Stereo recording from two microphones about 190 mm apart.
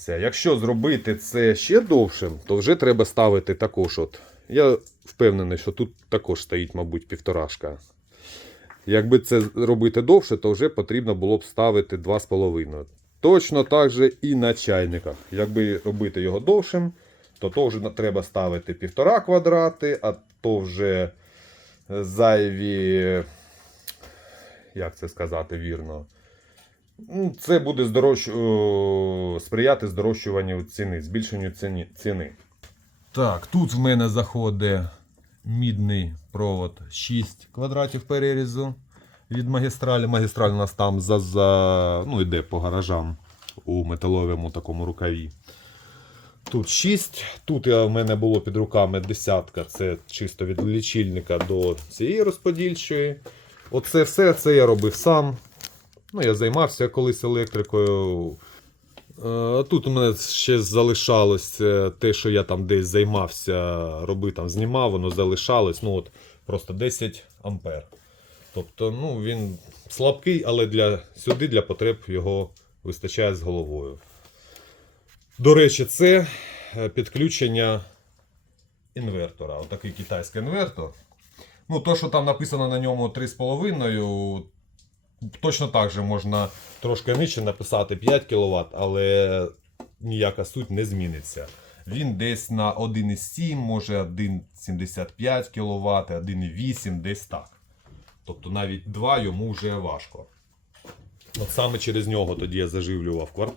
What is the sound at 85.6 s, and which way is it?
Speech, 50° left (ahead or behind).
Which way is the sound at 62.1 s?
30° left (ahead or behind).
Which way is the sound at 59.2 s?
35° left (ahead or behind).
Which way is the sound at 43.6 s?
40° left (ahead or behind).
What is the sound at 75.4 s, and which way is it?
Speech, 35° left (ahead or behind).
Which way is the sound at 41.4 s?
25° left (ahead or behind).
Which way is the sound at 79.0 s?
50° left (ahead or behind).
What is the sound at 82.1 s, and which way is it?
Speech, 45° left (ahead or behind).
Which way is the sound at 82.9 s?
45° left (ahead or behind).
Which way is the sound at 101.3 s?
45° left (ahead or behind).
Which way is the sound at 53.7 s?
20° left (ahead or behind).